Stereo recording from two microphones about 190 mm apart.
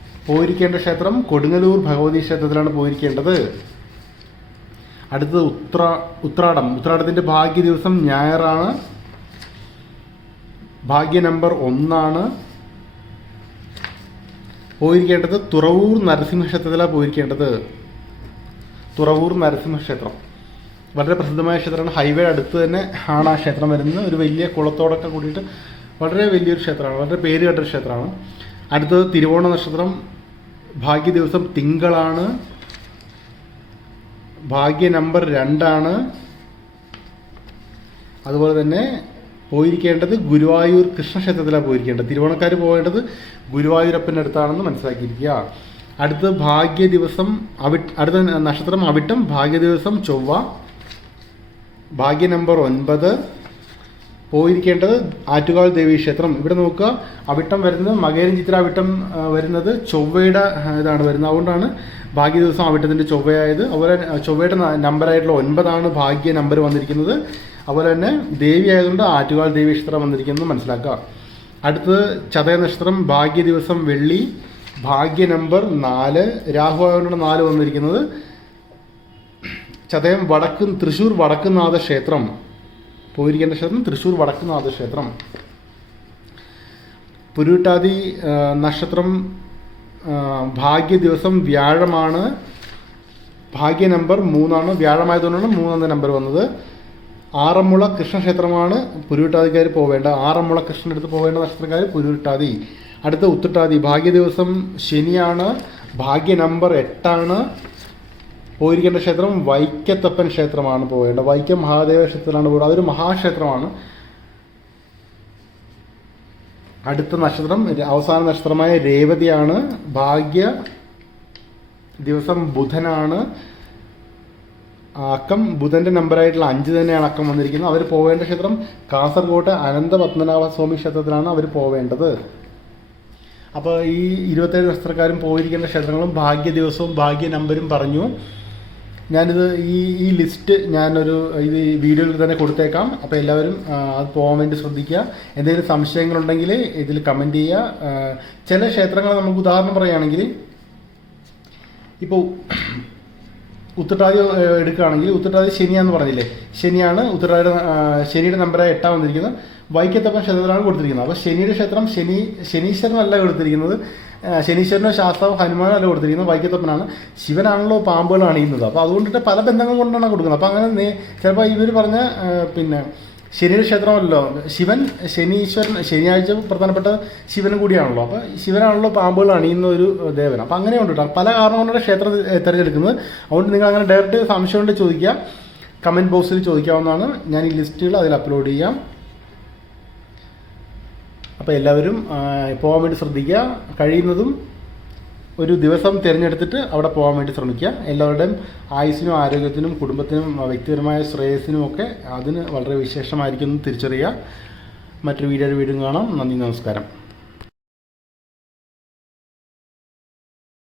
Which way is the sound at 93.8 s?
5° left (ahead or behind).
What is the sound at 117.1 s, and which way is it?
Speech, 10° left (ahead or behind).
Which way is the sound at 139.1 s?
20° left (ahead or behind).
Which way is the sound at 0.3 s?
15° left (ahead or behind).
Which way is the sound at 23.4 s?
10° right (ahead or behind).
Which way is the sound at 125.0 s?
5° left (ahead or behind).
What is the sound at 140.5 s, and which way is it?
Mantra, 25° left (ahead or behind).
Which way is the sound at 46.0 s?
5° left (ahead or behind).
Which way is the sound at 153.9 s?
25° left (ahead or behind).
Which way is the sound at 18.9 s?
15° left (ahead or behind).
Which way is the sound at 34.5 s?
Centre (ahead or behind).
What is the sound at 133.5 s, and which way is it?
Speech, 5° left (ahead or behind).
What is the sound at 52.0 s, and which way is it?
A man's voice, 5° left (ahead or behind).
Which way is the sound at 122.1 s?
10° left (ahead or behind).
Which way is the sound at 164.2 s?
15° left (ahead or behind).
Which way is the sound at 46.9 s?
5° left (ahead or behind).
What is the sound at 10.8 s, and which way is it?
A man's voice, 5° left (ahead or behind).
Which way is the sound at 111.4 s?
15° left (ahead or behind).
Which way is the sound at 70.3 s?
10° left (ahead or behind).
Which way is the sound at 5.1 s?
10° left (ahead or behind).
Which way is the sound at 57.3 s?
15° left (ahead or behind).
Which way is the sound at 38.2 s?
5° left (ahead or behind).